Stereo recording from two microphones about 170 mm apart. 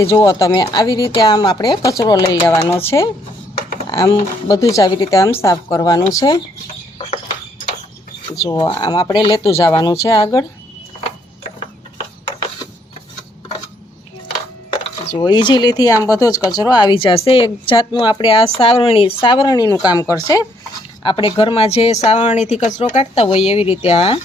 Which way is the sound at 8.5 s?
25° left (ahead or behind).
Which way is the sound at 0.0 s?
15° left (ahead or behind).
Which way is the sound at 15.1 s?
25° left (ahead or behind).